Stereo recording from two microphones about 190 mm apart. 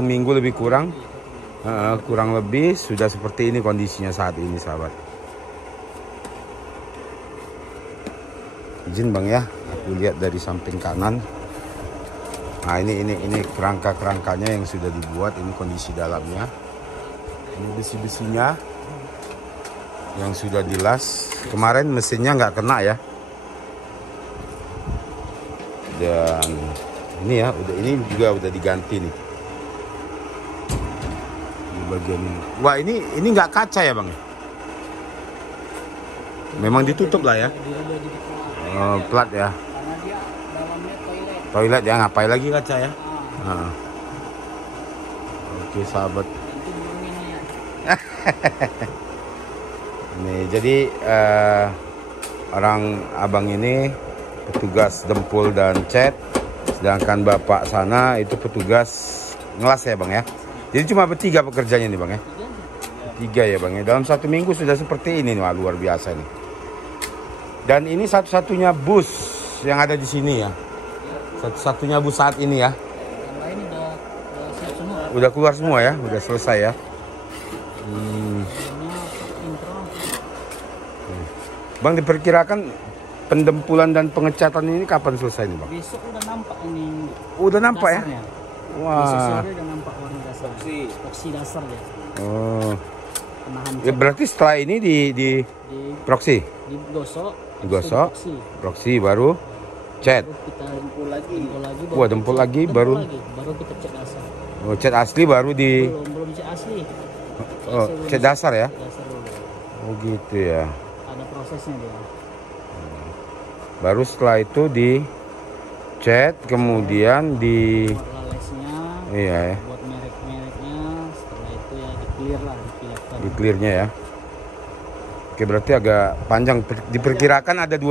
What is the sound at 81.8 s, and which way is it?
Speech, 10° left (ahead or behind).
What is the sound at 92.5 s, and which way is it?
A man's voice, centre (ahead or behind).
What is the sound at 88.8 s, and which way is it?
A man's voice, 5° left (ahead or behind).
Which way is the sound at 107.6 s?
5° left (ahead or behind).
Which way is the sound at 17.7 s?
15° right (ahead or behind).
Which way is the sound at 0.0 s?
15° left (ahead or behind).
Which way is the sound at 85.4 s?
Centre (ahead or behind).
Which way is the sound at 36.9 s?
40° left (ahead or behind).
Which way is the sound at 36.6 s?
25° left (ahead or behind).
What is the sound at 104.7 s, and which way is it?
A man's voice, 10° left (ahead or behind).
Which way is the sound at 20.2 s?
Centre (ahead or behind).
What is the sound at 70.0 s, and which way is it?
A man's voice, 30° left (ahead or behind).